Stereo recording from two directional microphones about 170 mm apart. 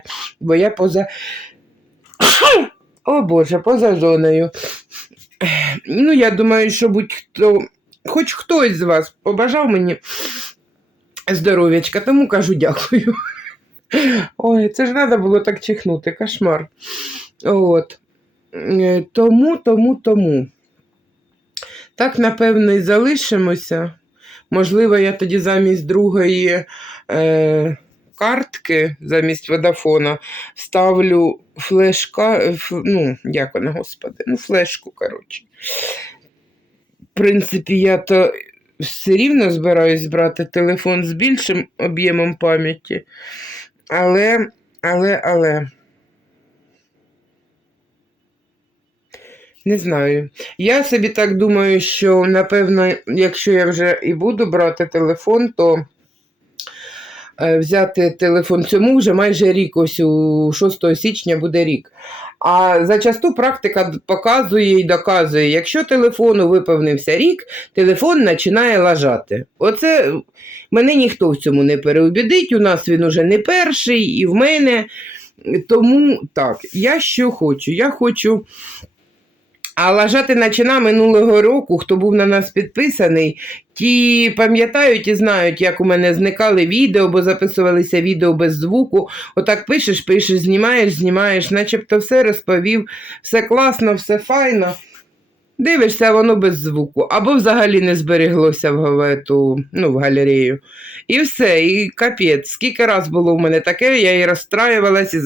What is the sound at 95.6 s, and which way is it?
Speech, 10° right (ahead or behind).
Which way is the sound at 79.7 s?
10° right (ahead or behind).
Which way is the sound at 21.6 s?
5° left (ahead or behind).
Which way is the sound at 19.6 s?
10° left (ahead or behind).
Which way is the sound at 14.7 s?
20° right (ahead or behind).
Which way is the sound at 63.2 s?
15° right (ahead or behind).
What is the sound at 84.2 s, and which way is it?
Speech, 5° right (ahead or behind).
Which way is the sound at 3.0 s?
5° right (ahead or behind).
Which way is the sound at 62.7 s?
40° right (ahead or behind).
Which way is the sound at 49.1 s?
15° left (ahead or behind).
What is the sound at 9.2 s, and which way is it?
Speech, 20° right (ahead or behind).